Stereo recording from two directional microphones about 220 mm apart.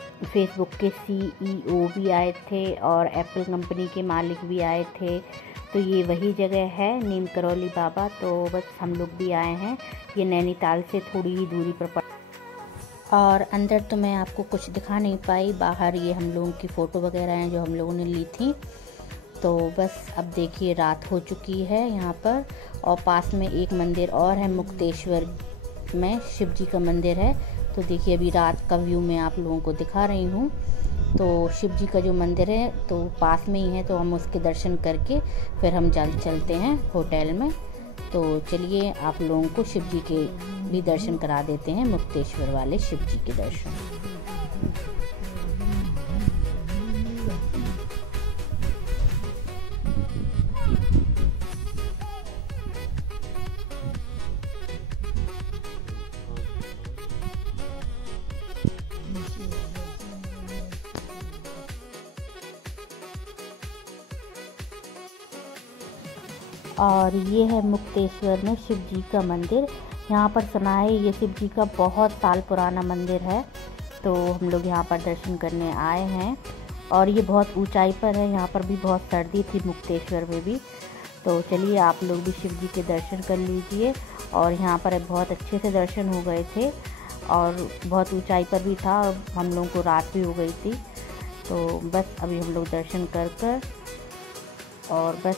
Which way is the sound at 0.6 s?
25° left (ahead or behind).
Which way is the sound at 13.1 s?
35° left (ahead or behind).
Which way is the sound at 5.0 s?
35° left (ahead or behind).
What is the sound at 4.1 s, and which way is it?
Speech, 15° left (ahead or behind).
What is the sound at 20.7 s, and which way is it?
A woman's voice, 30° left (ahead or behind).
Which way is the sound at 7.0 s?
Centre (ahead or behind).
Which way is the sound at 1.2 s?
Centre (ahead or behind).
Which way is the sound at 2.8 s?
15° left (ahead or behind).